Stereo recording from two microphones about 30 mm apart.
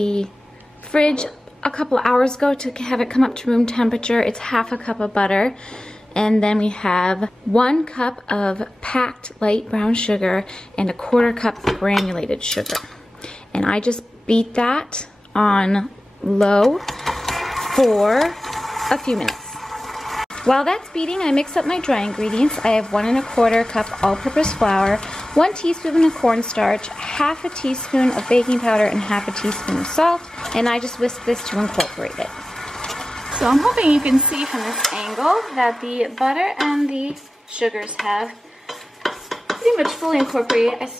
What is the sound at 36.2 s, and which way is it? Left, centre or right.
Dishes, centre.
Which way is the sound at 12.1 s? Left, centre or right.
Left.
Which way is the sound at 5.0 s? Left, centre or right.
Left.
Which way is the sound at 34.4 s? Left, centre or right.
Centre.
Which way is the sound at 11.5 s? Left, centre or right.
Centre.